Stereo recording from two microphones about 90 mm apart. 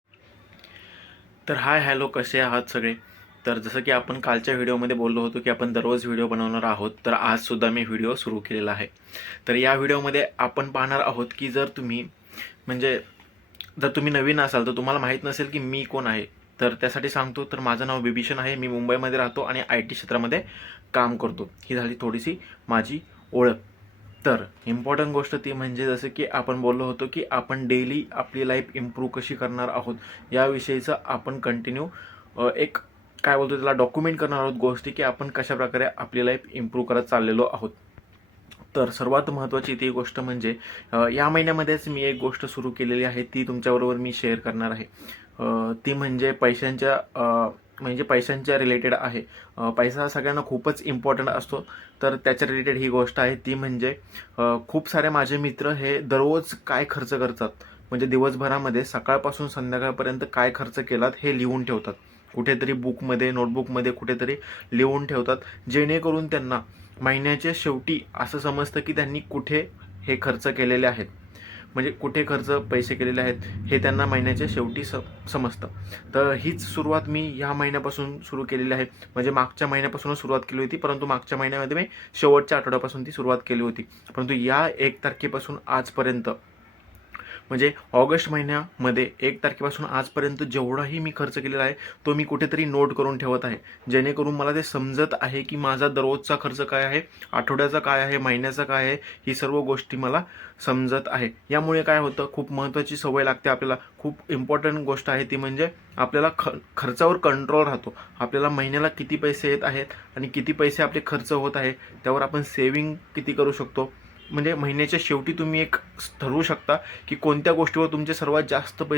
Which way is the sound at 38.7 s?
40° right (ahead or behind).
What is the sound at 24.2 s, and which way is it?
Speech, 30° right (ahead or behind).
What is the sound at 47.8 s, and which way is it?
Speech, 30° right (ahead or behind).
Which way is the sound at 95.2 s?
35° right (ahead or behind).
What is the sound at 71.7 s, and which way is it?
Speech, 40° right (ahead or behind).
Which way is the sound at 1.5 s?
30° right (ahead or behind).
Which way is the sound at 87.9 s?
35° right (ahead or behind).